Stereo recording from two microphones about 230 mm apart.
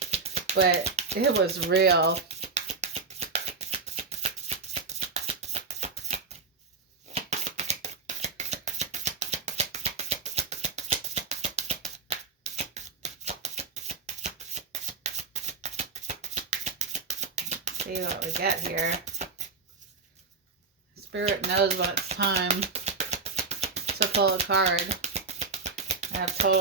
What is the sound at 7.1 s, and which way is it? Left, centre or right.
Scissors, right.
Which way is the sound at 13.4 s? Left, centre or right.
Right.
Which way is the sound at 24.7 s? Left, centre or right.
Right.